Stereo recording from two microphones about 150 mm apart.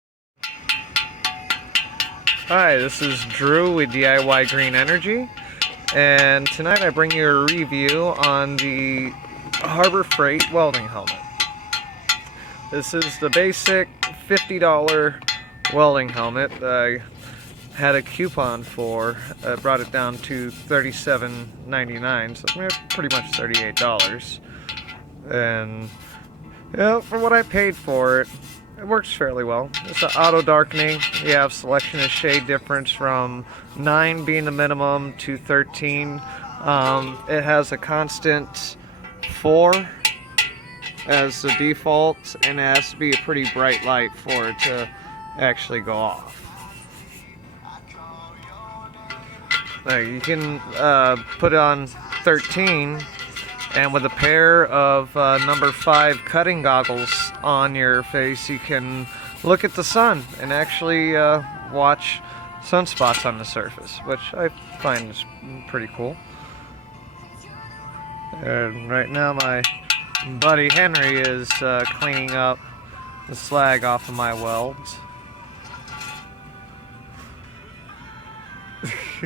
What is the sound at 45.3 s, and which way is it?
Speech, 25° right (ahead or behind).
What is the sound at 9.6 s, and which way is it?
Speech, 15° right (ahead or behind).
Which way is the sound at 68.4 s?
25° right (ahead or behind).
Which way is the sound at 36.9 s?
Centre (ahead or behind).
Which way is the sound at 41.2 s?
25° right (ahead or behind).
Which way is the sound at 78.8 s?
10° right (ahead or behind).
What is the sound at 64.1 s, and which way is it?
Rub, 20° right (ahead or behind).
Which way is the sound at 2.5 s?
25° right (ahead or behind).